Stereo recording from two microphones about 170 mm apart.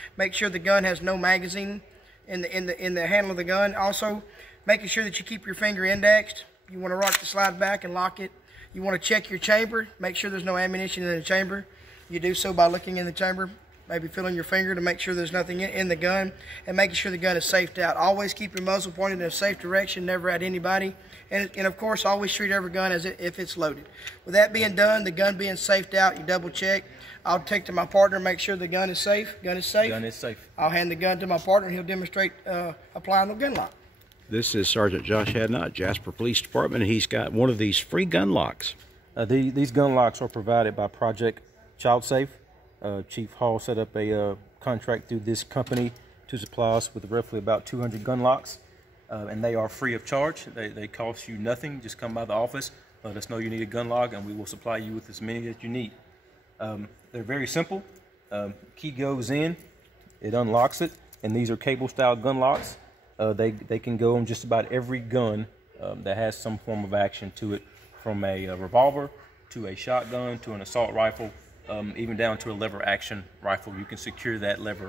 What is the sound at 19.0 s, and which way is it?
A man's voice, centre (ahead or behind).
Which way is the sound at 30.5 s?
40° left (ahead or behind).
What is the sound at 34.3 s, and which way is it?
Speech, 10° left (ahead or behind).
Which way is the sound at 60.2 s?
20° right (ahead or behind).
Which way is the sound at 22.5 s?
5° right (ahead or behind).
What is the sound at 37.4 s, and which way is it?
Speech, 5° left (ahead or behind).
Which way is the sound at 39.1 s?
15° right (ahead or behind).